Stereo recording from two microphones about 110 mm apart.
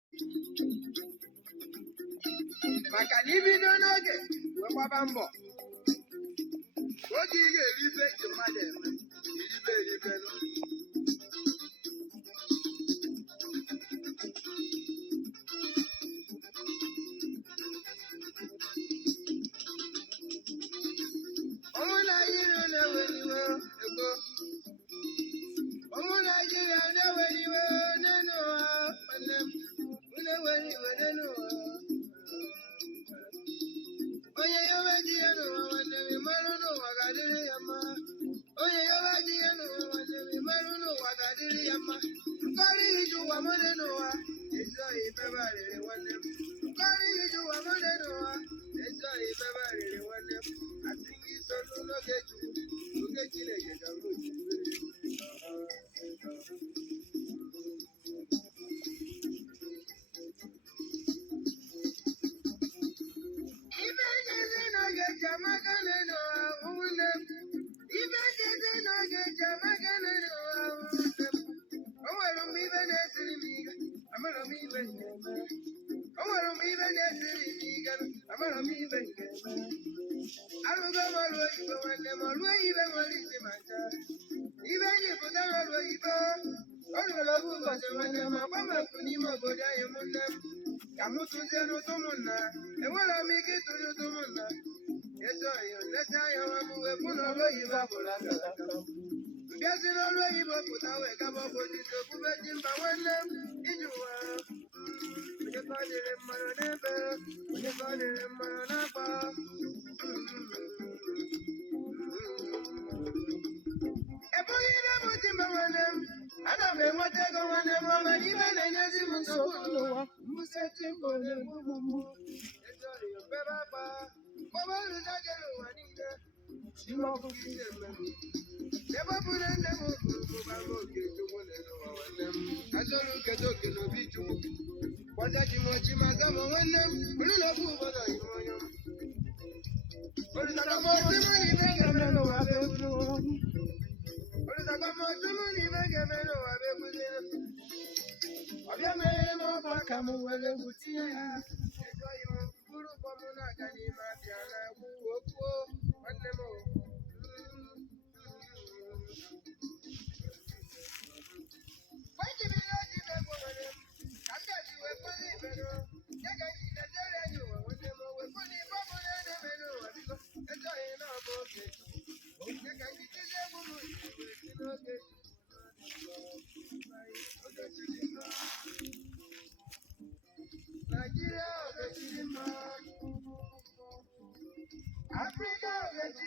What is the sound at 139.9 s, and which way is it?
Music, 40° left (ahead or behind).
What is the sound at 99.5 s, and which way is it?
Music, 70° left (ahead or behind).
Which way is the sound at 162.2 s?
40° left (ahead or behind).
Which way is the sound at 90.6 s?
65° left (ahead or behind).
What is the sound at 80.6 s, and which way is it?
Music, 60° left (ahead or behind).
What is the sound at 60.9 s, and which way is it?
Music, 55° left (ahead or behind).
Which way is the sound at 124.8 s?
35° left (ahead or behind).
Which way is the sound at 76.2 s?
60° left (ahead or behind).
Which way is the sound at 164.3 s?
35° left (ahead or behind).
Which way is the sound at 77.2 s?
65° left (ahead or behind).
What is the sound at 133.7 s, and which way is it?
Speech, 60° left (ahead or behind).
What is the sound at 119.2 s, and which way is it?
Music, 40° left (ahead or behind).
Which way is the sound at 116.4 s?
60° left (ahead or behind).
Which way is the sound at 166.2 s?
35° left (ahead or behind).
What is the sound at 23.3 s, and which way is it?
Music, 60° left (ahead or behind).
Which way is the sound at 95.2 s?
70° left (ahead or behind).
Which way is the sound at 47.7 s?
55° left (ahead or behind).